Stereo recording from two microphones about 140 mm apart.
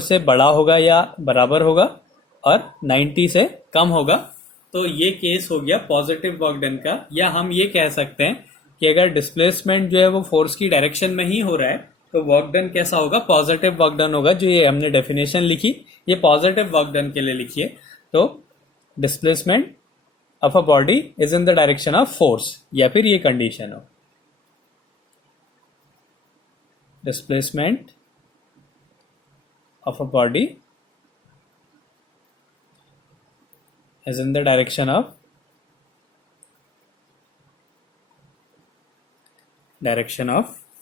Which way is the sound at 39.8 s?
45° left (ahead or behind).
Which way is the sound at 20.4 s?
30° left (ahead or behind).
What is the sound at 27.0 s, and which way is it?
Speech, 35° left (ahead or behind).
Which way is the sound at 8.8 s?
40° left (ahead or behind).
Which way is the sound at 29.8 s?
35° left (ahead or behind).